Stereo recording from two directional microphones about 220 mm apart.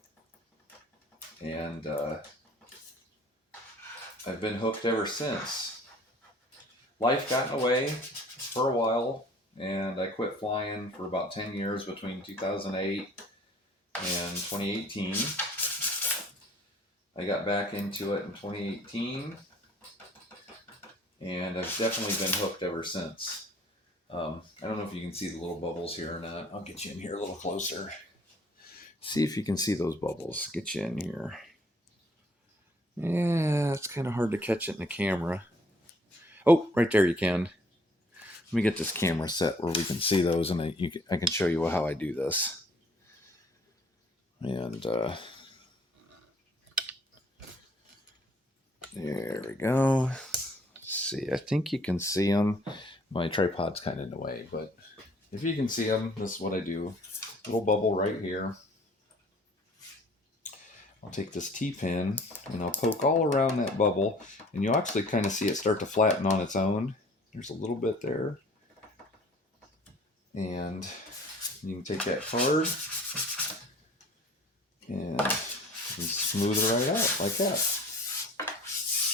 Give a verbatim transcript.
And uh, I've been hooked ever since. Life got in the way for a while, and I quit flying for about ten years between two thousand eight and twenty eighteen. I got back into it in twenty eighteen, and I've definitely been hooked ever since. Um, I don't know if you can see the little bubbles here or not. I'll get you in here a little closer. See if you can see those bubbles. Get you in here. Yeah, it's kind of hard to catch it in the camera. Oh, right there you can. Let me get this camera set where we can see those, and I, you, I can show you how I do this. And uh, there we go. Let's see, I think you can see them. My tripod's kind of in the way, but if you can see them, this is what I do. Little bubble right here. I'll take this T-pin and I'll poke all around that bubble, and you'll actually kind of see it start to flatten on its own. There's a little bit there. And you can take that card and smooth it right out like that.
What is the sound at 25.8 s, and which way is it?
Speech, 30° left (ahead or behind).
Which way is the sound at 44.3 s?
25° left (ahead or behind).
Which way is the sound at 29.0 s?
20° left (ahead or behind).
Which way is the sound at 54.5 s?
40° left (ahead or behind).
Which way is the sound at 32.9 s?
10° right (ahead or behind).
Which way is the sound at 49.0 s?
15° left (ahead or behind).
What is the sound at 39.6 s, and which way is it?
Speech, 25° left (ahead or behind).